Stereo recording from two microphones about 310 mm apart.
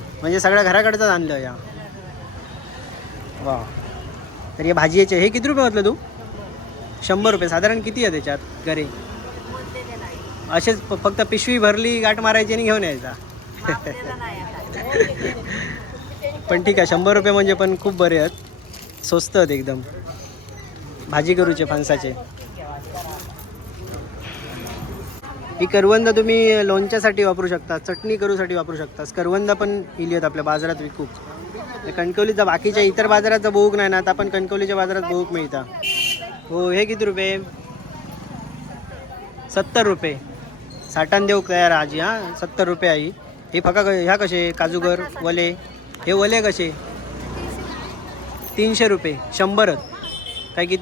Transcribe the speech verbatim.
म्हणजे सगळ्या घराकडचं आणलं या. वा. तर हे भाजी याचे हे किती रुपये म्हटलं तू? शंभर रुपये. साधारण किती आहे त्याच्यात घरी? असेच फक्त पिशवी भरली, गाठ मारायची आणि घेऊन यायचा. पण ठीक आहे, शंभर रुपये म्हणजे पण खूप बरे आहेत, स्वस्त आहेत एकदम. भाजी करूचे फणसाचे. ही करवंद तुम्ही लोणच्यासाठी वापरू शकता, चटणी करूसाठी वापरू शकता. करवंद पण इली आहेत आपल्या बाजारात विकूक. कणकवलीचा बाकीच्या इतर बाजारात बोग नाही ना, आता आपण कणकवलीच्या बाजारात बोग मिळता. हो. हे किती रुपये? सत्तर रुपये. साठान देऊ तयार आजी. हां, सत्तर रुपये आई. हे फका ह्या कसे काजूगर वले? हे वले कसे? तीनशे रुपये. शंभरच काय किती?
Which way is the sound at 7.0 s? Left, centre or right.
Centre.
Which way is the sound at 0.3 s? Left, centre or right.
Centre.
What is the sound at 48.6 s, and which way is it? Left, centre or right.
A man's voice, centre.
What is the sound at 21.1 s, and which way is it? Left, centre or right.
Speech, centre.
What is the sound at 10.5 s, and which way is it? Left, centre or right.
Speech, centre.